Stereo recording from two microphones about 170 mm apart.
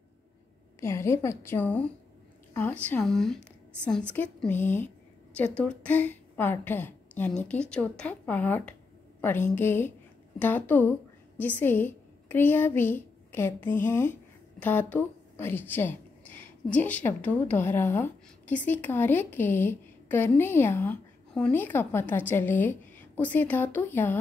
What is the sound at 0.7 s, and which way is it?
A woman's voice, 15° left (ahead or behind).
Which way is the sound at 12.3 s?
10° left (ahead or behind).